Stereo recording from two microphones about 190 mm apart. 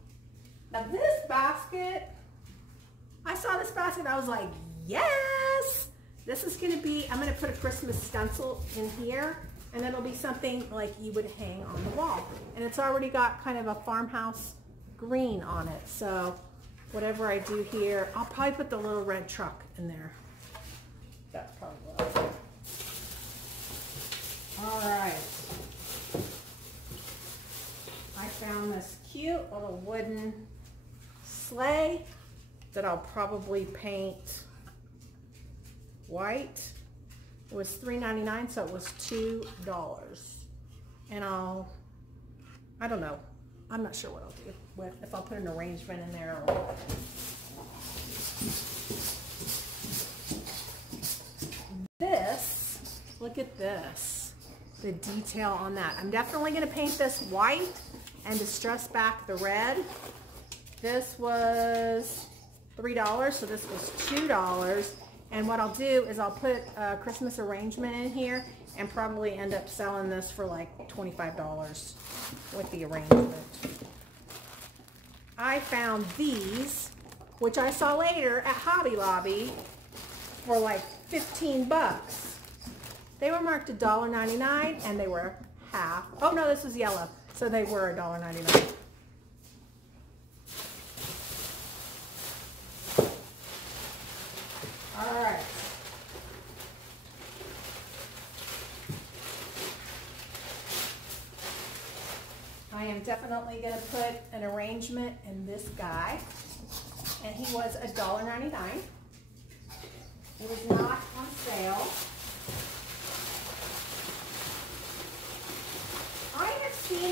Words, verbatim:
Now this basket, I saw this basket, I was like, yes! This is gonna be, I'm gonna put a Christmas stencil in here, and it'll be something like you would hang on the wall. And it's already got kind of a farmhouse green on it. So whatever I do here, I'll probably put the little red truck in there. That's probably what I'll do. All right. I found this cute little wooden sleigh that I'll probably paint white. It was three ninety-nine, so it was two dollars. And I'll, I don't know. I'm not sure what I'll do with, if I'll put an arrangement in there or what. This, look at this, the detail on that. I'm definitely gonna paint this white and distress back the red. This was three dollars, so this was two dollars. And what I'll do is I'll put a Christmas arrangement in here and probably end up selling this for like twenty-five dollars with the arrangement. I found these, which I saw later at Hobby Lobby for like fifteen bucks. They were marked a dollar ninety-nine and they were half. Oh no, this was yellow, so they were a dollar ninety-nine. All right. I am definitely going to put an arrangement in this guy, and he was a dollar ninety-nine. It was not on sale. I have seen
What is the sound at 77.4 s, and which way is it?
Speech, 15° right (ahead or behind).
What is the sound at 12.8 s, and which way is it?
A woman's voice, 10° right (ahead or behind).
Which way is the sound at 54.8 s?
10° right (ahead or behind).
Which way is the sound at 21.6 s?
5° left (ahead or behind).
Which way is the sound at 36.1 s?
10° right (ahead or behind).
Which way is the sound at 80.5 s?
5° right (ahead or behind).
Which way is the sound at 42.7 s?
5° right (ahead or behind).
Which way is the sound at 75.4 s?
10° right (ahead or behind).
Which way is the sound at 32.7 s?
10° right (ahead or behind).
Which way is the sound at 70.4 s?
10° right (ahead or behind).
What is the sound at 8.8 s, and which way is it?
Speech, 15° right (ahead or behind).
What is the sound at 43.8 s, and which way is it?
Speech, 15° right (ahead or behind).